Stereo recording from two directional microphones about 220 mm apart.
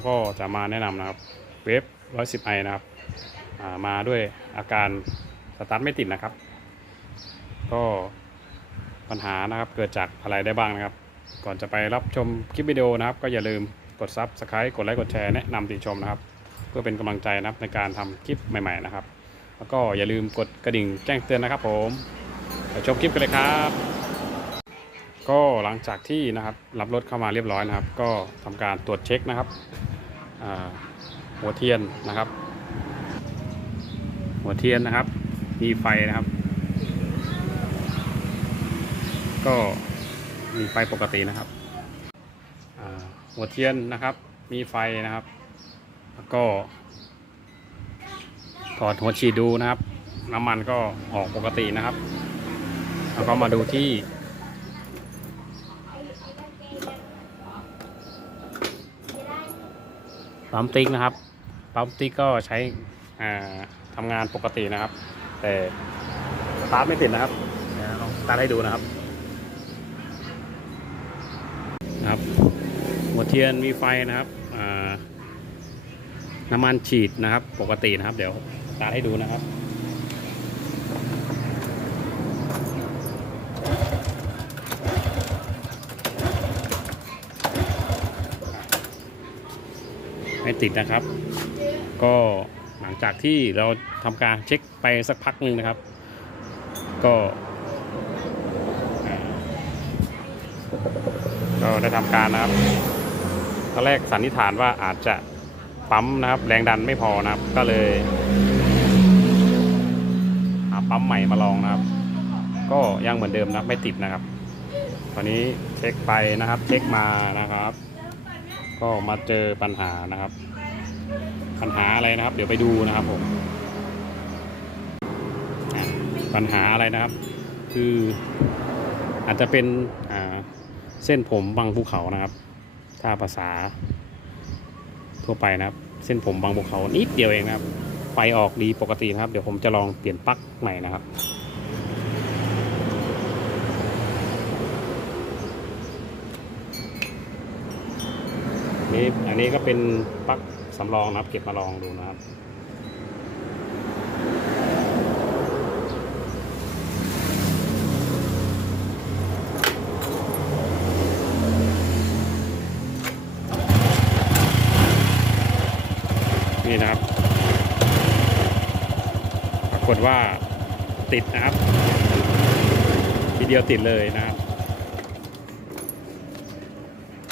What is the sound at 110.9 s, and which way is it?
Speech, 5° left (ahead or behind).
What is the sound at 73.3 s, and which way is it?
Speech, 40° left (ahead or behind).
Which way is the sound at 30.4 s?
Centre (ahead or behind).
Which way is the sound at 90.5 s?
40° left (ahead or behind).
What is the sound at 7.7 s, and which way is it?
Speech, 5° right (ahead or behind).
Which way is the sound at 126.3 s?
30° left (ahead or behind).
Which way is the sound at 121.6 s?
35° left (ahead or behind).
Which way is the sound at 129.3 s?
35° left (ahead or behind).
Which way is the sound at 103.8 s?
5° left (ahead or behind).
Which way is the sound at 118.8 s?
20° left (ahead or behind).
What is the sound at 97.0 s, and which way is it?
Speech, 40° left (ahead or behind).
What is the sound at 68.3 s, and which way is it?
Speech, 10° left (ahead or behind).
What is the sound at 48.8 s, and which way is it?
Speech, centre (ahead or behind).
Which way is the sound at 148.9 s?
35° left (ahead or behind).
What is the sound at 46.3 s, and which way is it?
Speech, centre (ahead or behind).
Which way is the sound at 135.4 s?
35° left (ahead or behind).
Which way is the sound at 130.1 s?
30° left (ahead or behind).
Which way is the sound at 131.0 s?
30° left (ahead or behind).